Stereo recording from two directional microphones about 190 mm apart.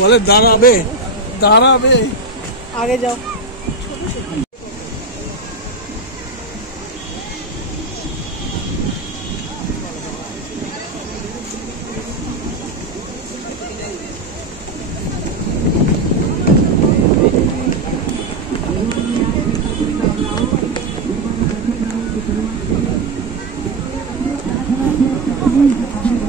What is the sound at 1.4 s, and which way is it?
A man's voice, 65° left (ahead or behind).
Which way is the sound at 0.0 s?
60° left (ahead or behind).